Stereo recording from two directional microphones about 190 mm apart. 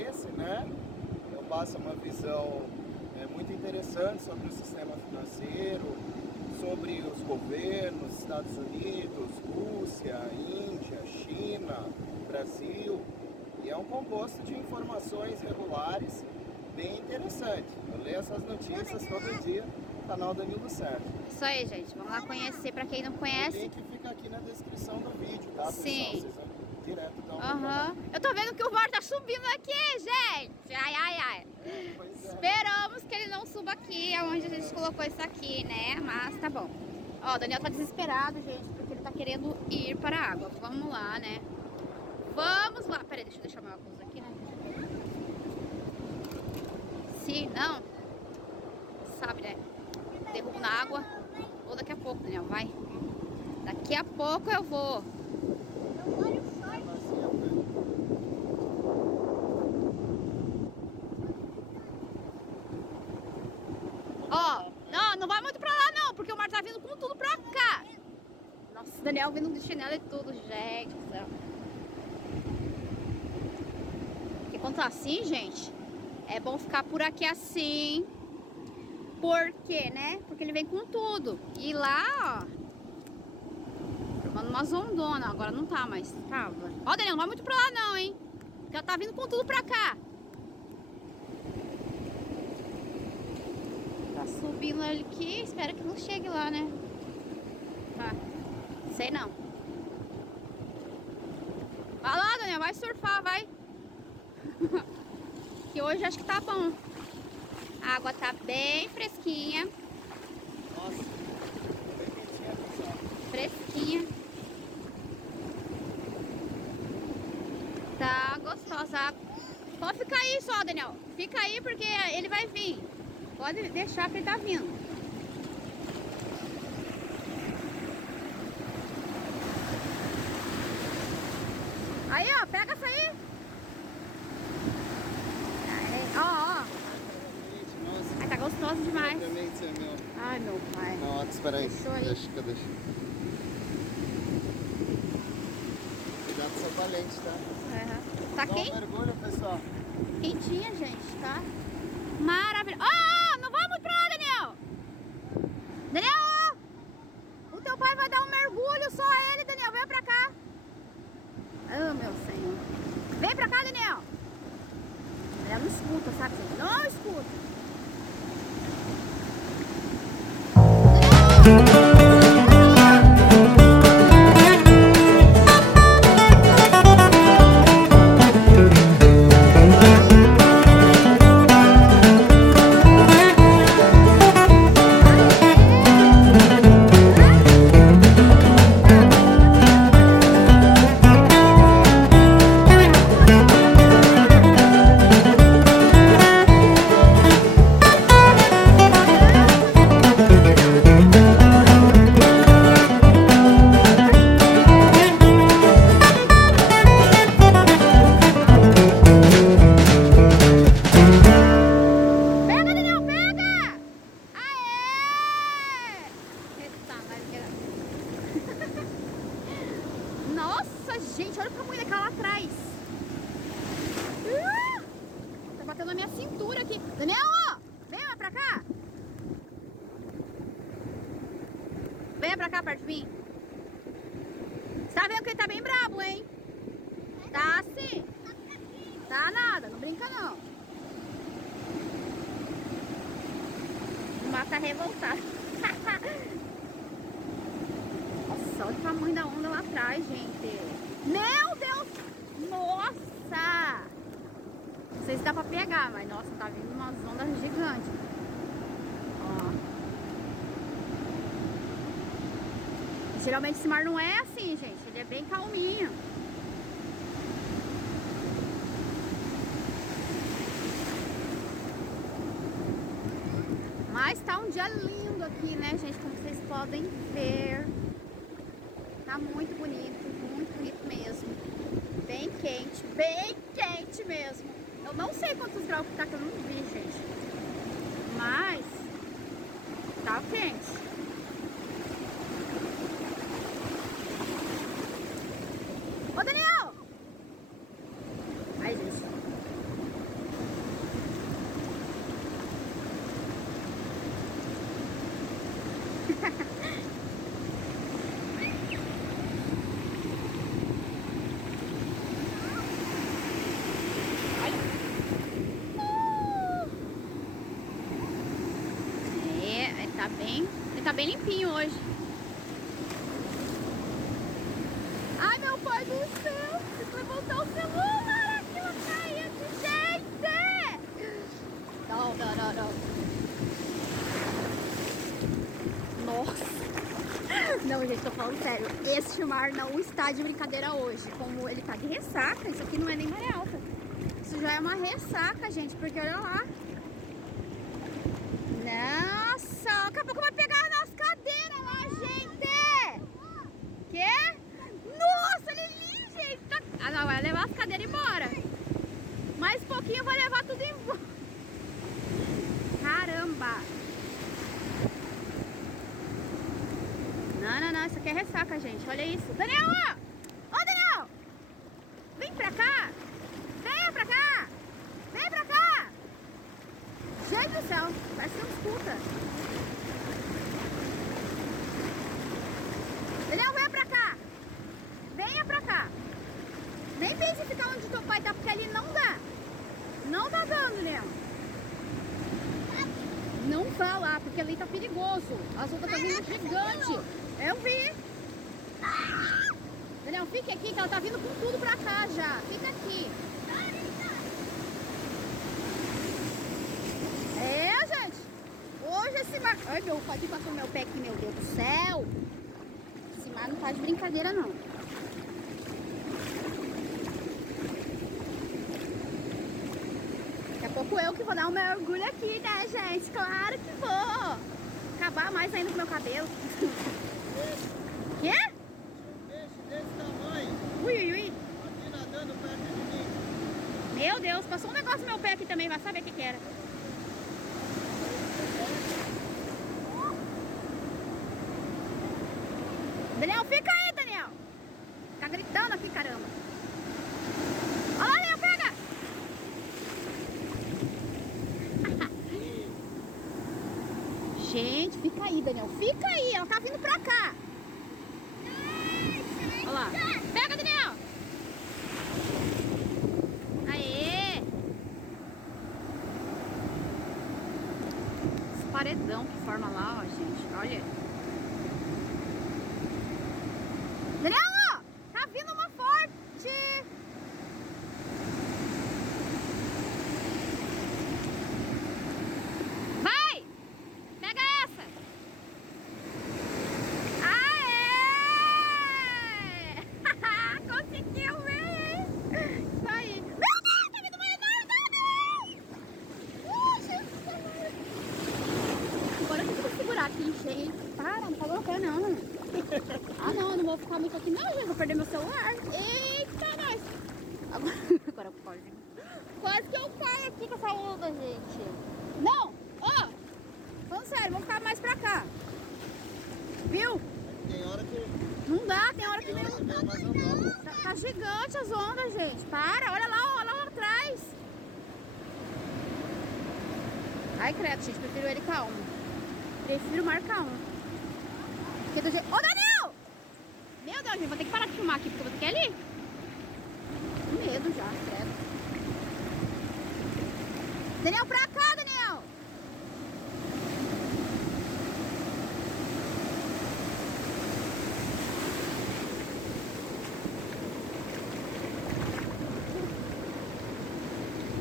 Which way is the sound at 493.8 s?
35° right (ahead or behind).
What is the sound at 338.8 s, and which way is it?
Speech, 15° left (ahead or behind).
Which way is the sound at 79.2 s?
Centre (ahead or behind).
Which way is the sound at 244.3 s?
10° right (ahead or behind).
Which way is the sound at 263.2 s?
10° right (ahead or behind).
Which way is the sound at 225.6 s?
20° right (ahead or behind).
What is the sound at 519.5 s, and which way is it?
Speech, 50° left (ahead or behind).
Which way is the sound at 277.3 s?
5° left (ahead or behind).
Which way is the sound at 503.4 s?
25° right (ahead or behind).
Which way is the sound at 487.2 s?
10° right (ahead or behind).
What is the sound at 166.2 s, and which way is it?
Speech, 10° right (ahead or behind).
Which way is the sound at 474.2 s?
15° right (ahead or behind).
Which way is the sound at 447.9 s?
10° right (ahead or behind).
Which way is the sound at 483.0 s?
5° right (ahead or behind).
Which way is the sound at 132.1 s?
10° right (ahead or behind).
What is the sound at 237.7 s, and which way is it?
Speech, 10° left (ahead or behind).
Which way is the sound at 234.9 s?
10° right (ahead or behind).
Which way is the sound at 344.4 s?
15° left (ahead or behind).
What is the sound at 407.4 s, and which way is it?
Vehicle, 15° right (ahead or behind).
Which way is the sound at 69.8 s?
Centre (ahead or behind).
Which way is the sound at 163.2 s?
10° right (ahead or behind).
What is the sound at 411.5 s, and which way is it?
Speech, 15° right (ahead or behind).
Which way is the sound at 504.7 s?
10° right (ahead or behind).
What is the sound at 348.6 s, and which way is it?
Vehicle, 15° left (ahead or behind).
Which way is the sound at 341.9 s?
10° left (ahead or behind).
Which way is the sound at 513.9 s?
15° right (ahead or behind).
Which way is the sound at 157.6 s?
15° right (ahead or behind).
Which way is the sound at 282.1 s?
Centre (ahead or behind).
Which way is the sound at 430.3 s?
5° right (ahead or behind).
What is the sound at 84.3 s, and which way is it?
Speech, centre (ahead or behind).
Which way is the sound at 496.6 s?
20° left (ahead or behind).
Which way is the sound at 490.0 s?
10° right (ahead or behind).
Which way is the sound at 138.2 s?
5° right (ahead or behind).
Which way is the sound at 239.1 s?
10° right (ahead or behind).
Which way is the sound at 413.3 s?
20° right (ahead or behind).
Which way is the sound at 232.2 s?
Centre (ahead or behind).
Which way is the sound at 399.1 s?
20° right (ahead or behind).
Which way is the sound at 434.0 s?
10° right (ahead or behind).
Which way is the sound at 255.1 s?
10° right (ahead or behind).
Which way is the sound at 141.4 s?
15° right (ahead or behind).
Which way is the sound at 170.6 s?
Centre (ahead or behind).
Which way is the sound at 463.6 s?
Centre (ahead or behind).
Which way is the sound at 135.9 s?
15° right (ahead or behind).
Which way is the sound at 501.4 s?
10° left (ahead or behind).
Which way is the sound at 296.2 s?
15° right (ahead or behind).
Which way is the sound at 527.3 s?
5° right (ahead or behind).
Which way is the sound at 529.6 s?
10° right (ahead or behind).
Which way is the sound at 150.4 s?
10° left (ahead or behind).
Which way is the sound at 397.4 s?
15° right (ahead or behind).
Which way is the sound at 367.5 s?
10° right (ahead or behind).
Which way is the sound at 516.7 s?
10° right (ahead or behind).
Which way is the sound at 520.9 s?
5° right (ahead or behind).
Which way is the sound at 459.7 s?
5° right (ahead or behind).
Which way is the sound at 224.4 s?
10° right (ahead or behind).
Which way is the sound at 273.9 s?
5° right (ahead or behind).